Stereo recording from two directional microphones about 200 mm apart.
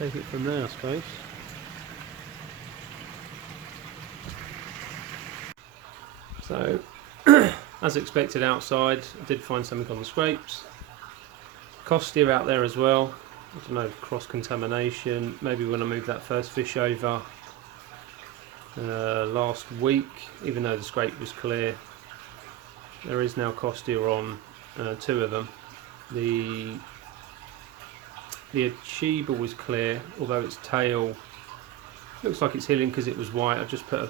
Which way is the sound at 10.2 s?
10° right (ahead or behind).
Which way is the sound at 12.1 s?
10° right (ahead or behind).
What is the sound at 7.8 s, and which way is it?
Speech, 10° right (ahead or behind).